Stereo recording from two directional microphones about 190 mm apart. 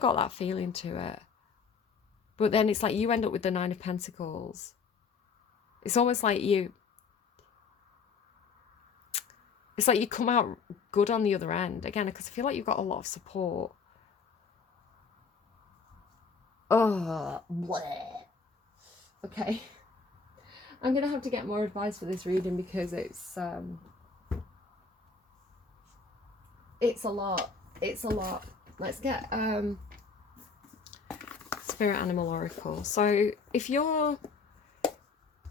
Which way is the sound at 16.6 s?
10° left (ahead or behind).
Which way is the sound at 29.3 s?
40° right (ahead or behind).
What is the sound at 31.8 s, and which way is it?
Speech, 45° left (ahead or behind).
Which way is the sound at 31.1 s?
10° left (ahead or behind).